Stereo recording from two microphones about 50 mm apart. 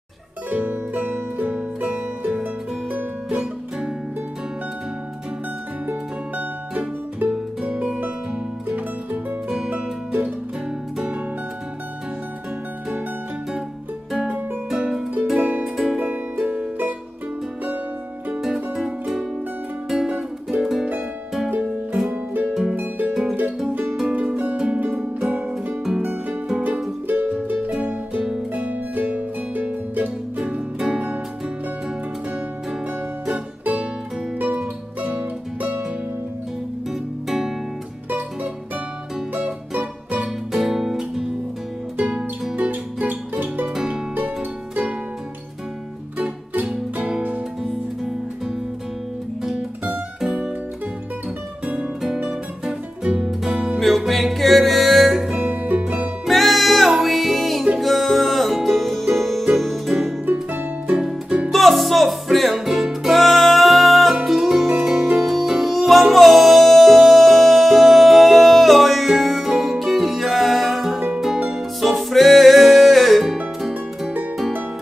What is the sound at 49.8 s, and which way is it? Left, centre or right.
Music, right.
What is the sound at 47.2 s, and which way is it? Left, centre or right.
Music, right.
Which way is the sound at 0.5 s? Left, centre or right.
Right.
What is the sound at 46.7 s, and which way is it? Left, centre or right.
Music, centre.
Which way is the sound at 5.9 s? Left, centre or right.
Right.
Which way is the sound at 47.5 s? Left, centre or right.
Centre.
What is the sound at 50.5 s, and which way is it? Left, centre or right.
Music, right.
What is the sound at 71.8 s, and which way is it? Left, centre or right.
Music, centre.